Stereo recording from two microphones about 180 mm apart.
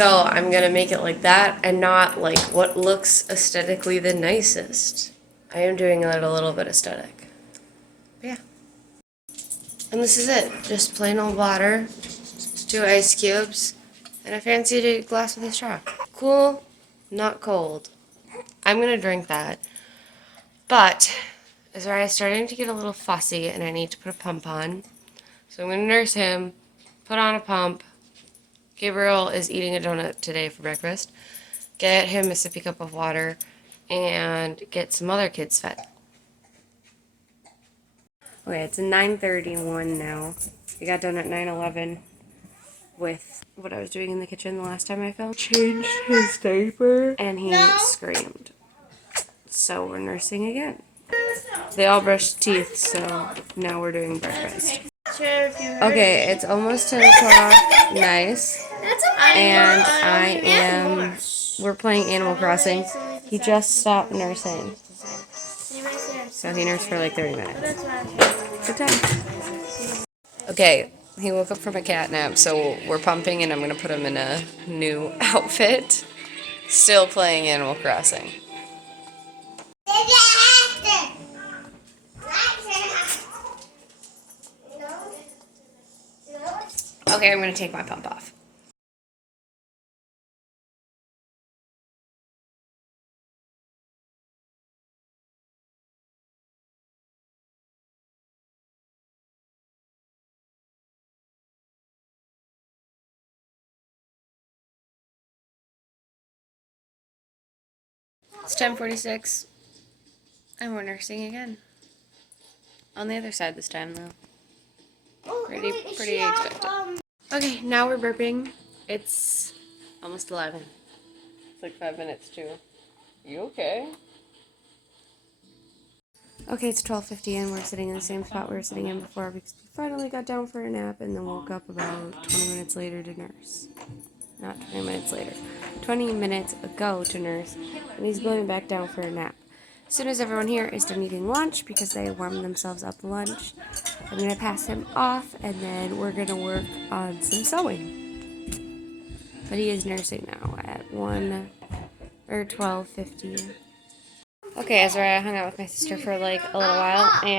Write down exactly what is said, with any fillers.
So I'm going to make it like that and not like what looks aesthetically the nicest. I am doing it a little bit aesthetic. But yeah. And this is it. Just plain old water, two ice cubes, and a fancy glass with a straw. Cool, not cold. I'm going to drink that. But Azariah is starting to get a little fussy and I need to put a pump on. So I'm going to nurse him, put on a pump. Gabriel is eating a donut today for breakfast. Get him a sippy cup of water and get some other kids fed. Okay, it's nine thirty-one now. We got done at nine eleven with what I was doing in the kitchen the last time I filmed. Changed his diaper and he no. screamed. So we're nursing again. They all brushed teeth, so now we're doing breakfast. Okay, it's almost ten o'clock. Nice. And I am, we're playing Animal Crossing. He just stopped nursing. So he nursed for like thirty minutes. Good time. Okay, he woke up from a cat nap, so we're pumping and I'm going to put him in a new outfit. Still playing Animal Crossing. Okay, I'm going to take my pump off. It's ten forty-six, and we're nursing again. On the other side this time, though. Pretty, pretty expected. Okay, now we're burping. It's almost eleven. It's like five minutes too. You okay? Okay, it's twelve fifty and we're sitting in the same spot we were sitting in before because we finally got down for a nap and then woke up about twenty minutes later to nurse. Not twenty minutes later. twenty minutes ago to nurse, and he's going back down for a nap. As soon as everyone here is done eating lunch, because they warmed themselves up lunch, I'm going to pass him off, and then we're going to work on some sewing. But he is nursing now at one, or twelve fifty. Okay, Azariah hung out with my sister for like a little while, and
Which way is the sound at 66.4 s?
15° left (ahead or behind).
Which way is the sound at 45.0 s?
10° left (ahead or behind).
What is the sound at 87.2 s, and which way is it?
Speech, centre (ahead or behind).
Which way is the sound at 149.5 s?
10° left (ahead or behind).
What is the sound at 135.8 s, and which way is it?
A woman's voice, 10° left (ahead or behind).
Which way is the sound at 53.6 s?
10° left (ahead or behind).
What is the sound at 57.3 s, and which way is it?
Speech, 90° right.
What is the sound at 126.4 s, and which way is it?
Speech, 5° left (ahead or behind).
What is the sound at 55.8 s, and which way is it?
A woman's voice, 10° left (ahead or behind).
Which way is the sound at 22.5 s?
5° left (ahead or behind).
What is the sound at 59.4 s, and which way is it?
A child's voice, 10° left (ahead or behind).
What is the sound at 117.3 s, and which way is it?
A woman's voice, 5° right (ahead or behind).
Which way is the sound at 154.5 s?
Centre (ahead or behind).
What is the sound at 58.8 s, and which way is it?
Music, 90° right.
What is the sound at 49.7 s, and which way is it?
A child's voice, 10° left (ahead or behind).